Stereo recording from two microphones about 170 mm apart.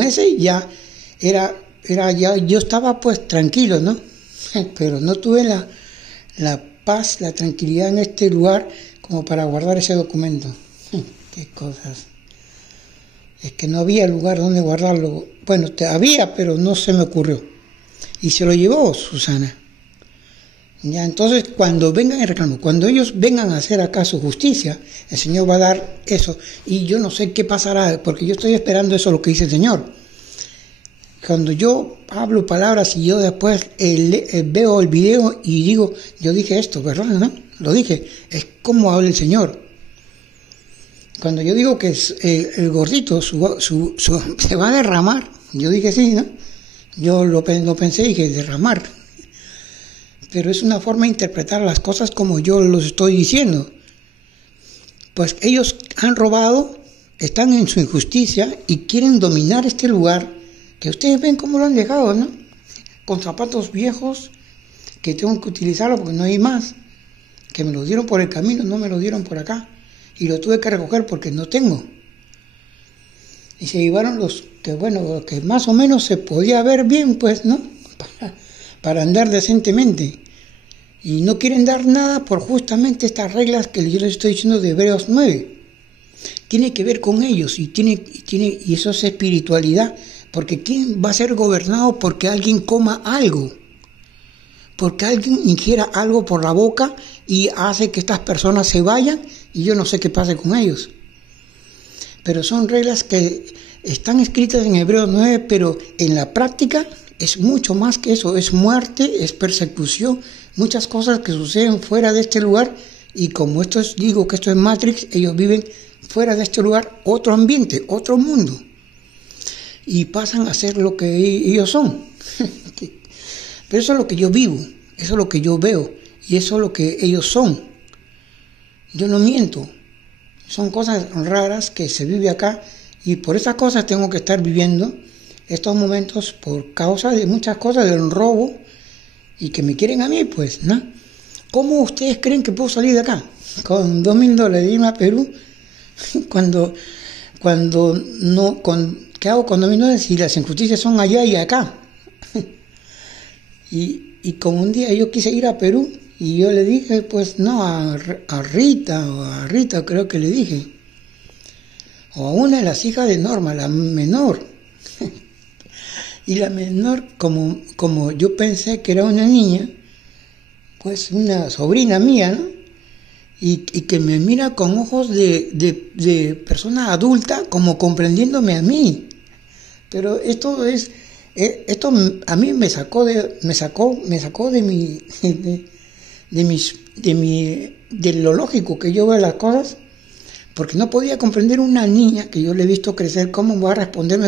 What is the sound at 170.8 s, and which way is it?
Speech, 30° right (ahead or behind).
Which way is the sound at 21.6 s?
45° right (ahead or behind).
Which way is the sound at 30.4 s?
30° right (ahead or behind).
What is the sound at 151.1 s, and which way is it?
Speech, 25° right (ahead or behind).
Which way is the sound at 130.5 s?
25° right (ahead or behind).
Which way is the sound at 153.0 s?
30° right (ahead or behind).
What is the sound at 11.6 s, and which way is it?
Speech, 5° right (ahead or behind).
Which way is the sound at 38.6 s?
40° right (ahead or behind).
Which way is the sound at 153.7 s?
30° right (ahead or behind).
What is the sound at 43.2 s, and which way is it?
Speech, 35° right (ahead or behind).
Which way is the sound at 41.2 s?
35° right (ahead or behind).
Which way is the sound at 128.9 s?
30° right (ahead or behind).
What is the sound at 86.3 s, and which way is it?
Speech, 40° right (ahead or behind).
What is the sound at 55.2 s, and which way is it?
A man's voice, 35° right (ahead or behind).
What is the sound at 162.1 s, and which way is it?
Speech, 30° right (ahead or behind).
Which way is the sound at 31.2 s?
40° right (ahead or behind).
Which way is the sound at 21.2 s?
40° right (ahead or behind).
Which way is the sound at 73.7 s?
30° right (ahead or behind).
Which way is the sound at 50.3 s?
35° right (ahead or behind).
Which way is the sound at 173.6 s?
25° right (ahead or behind).